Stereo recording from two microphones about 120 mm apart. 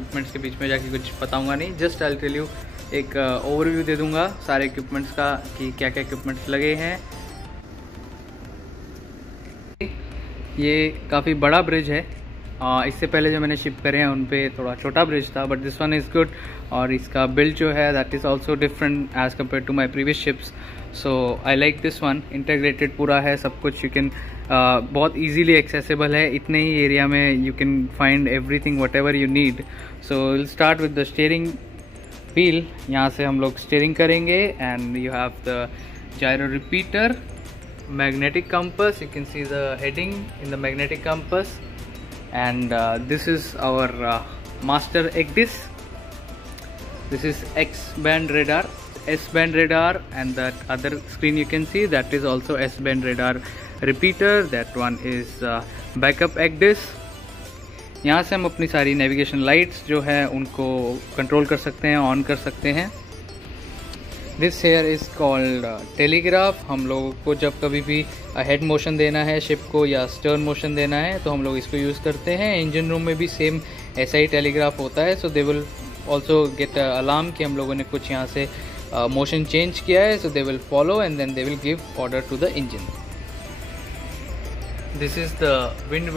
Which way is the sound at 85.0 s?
5° right (ahead or behind).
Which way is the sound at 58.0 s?
5° right (ahead or behind).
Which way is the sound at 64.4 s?
25° right (ahead or behind).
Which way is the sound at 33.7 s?
20° right (ahead or behind).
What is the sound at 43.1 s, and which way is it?
Speech, 25° right (ahead or behind).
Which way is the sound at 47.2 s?
5° left (ahead or behind).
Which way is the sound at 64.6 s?
30° right (ahead or behind).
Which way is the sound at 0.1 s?
Centre (ahead or behind).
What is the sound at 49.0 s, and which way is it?
Speech, 5° right (ahead or behind).